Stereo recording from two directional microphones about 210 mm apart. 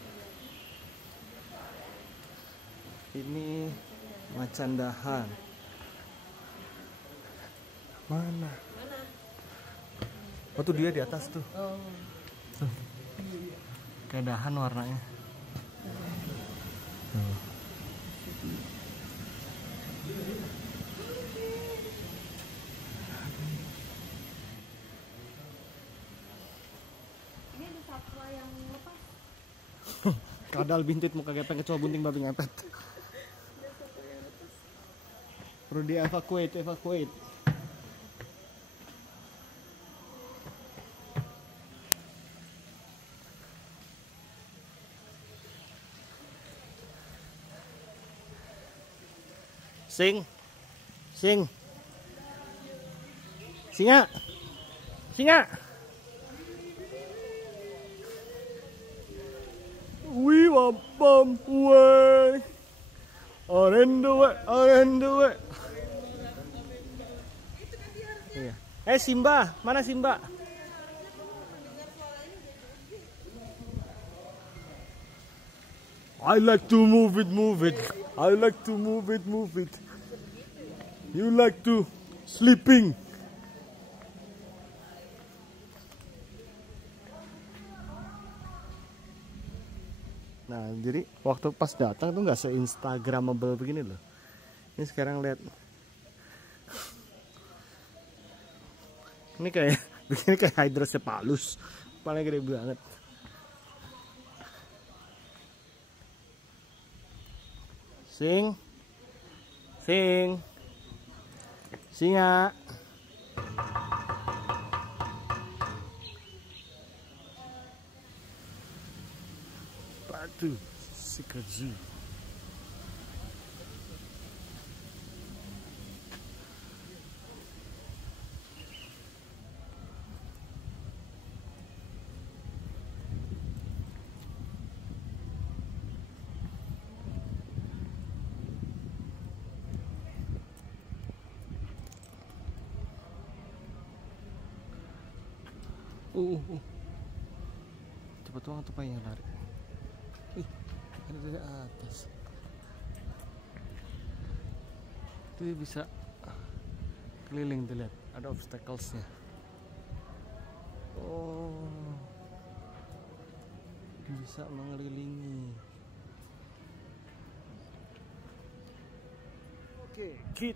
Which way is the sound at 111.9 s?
15° left (ahead or behind).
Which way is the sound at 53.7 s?
20° left (ahead or behind).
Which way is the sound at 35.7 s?
45° left (ahead or behind).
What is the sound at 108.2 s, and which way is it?
Speech, 20° left (ahead or behind).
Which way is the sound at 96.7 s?
5° right (ahead or behind).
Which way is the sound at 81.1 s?
15° left (ahead or behind).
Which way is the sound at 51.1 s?
20° left (ahead or behind).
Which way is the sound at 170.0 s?
15° left (ahead or behind).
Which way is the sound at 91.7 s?
25° right (ahead or behind).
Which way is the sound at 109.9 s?
10° left (ahead or behind).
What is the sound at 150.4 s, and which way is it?
Speech, 25° right (ahead or behind).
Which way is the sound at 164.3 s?
25° right (ahead or behind).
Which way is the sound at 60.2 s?
10° right (ahead or behind).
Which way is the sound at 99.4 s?
5° left (ahead or behind).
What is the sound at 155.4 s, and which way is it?
Speech, centre (ahead or behind).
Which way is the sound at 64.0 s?
10° right (ahead or behind).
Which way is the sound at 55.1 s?
10° left (ahead or behind).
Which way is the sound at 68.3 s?
10° right (ahead or behind).